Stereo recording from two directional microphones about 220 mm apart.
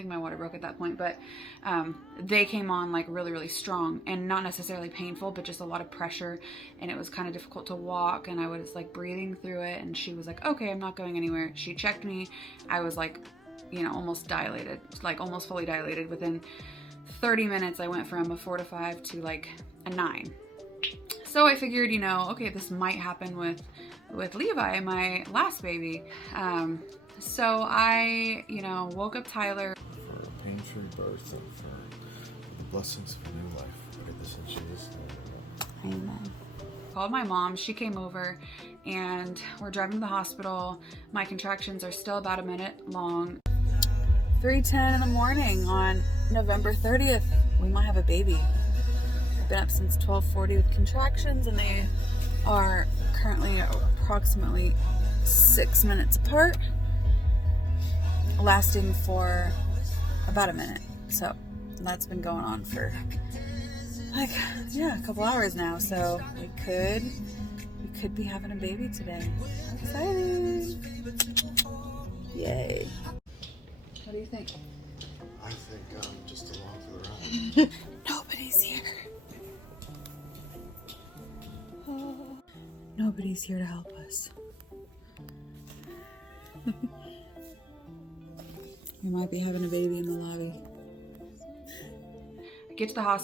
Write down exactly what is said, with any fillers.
my water broke at that point, but um, they came on like really, really strong and not necessarily painful, but just a lot of pressure, and it was kind of difficult to walk, and I was like breathing through it, and she was like, okay, I'm not going anywhere. She checked me. I was like, you know, almost dilated, like almost fully dilated. Within thirty minutes, I went from a four to five to like a nine. So I figured, you know, okay, this might happen with, with Levi, my last baby. Um, so I, you know, woke up Tyler. For a pain-free birth and for the blessings of a new life. Pray this in Jesus' name. Amen. Called my mom. She came over, and we're driving to the hospital. My contractions are still about a minute long. three ten in the morning on November thirtieth. We might have a baby. I've been up since twelve forty with contractions, and they are currently approximately six minutes apart, lasting for about a minute. So that's been going on for like, yeah, a couple hours now. So we could, we could be having a baby today. Exciting. Yay. What do you think? I think I'm um, just along for the ride. Nobody's here. Oh. Nobody's here to help us. We might be having a baby in the lobby. I get to the hospital.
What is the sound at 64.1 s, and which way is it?
Speech, 15° left (ahead or behind).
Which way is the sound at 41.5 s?
25° left (ahead or behind).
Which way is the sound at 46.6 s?
15° left (ahead or behind).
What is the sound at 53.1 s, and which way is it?
Speech, 20° left (ahead or behind).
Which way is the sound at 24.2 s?
Centre (ahead or behind).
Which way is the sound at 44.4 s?
15° left (ahead or behind).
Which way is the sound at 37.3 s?
25° left (ahead or behind).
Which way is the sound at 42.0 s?
5° left (ahead or behind).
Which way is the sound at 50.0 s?
20° left (ahead or behind).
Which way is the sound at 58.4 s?
10° left (ahead or behind).